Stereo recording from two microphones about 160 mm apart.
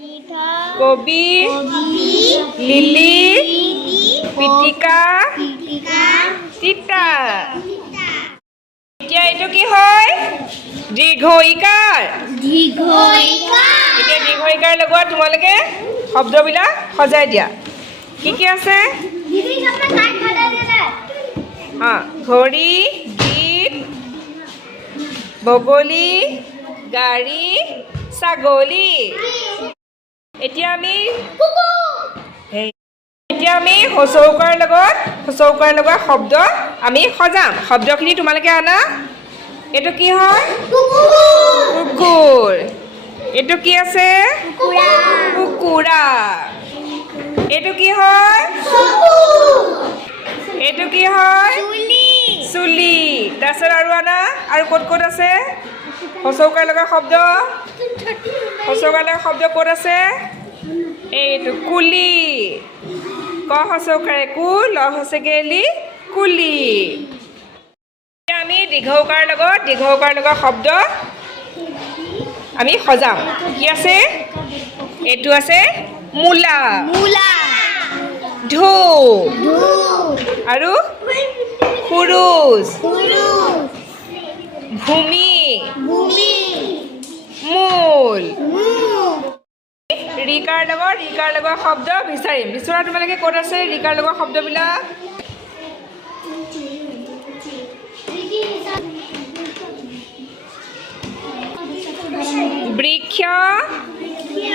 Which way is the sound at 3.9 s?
45° right (ahead or behind).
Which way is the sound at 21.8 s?
10° right (ahead or behind).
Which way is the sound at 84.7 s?
15° right (ahead or behind).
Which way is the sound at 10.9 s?
20° right (ahead or behind).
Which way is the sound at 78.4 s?
20° right (ahead or behind).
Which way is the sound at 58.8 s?
15° left (ahead or behind).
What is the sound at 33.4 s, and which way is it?
Speech, 10° left (ahead or behind).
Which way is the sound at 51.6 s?
55° right (ahead or behind).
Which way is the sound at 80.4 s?
15° right (ahead or behind).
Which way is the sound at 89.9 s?
10° right (ahead or behind).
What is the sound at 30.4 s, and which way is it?
A woman's voice, 5° left (ahead or behind).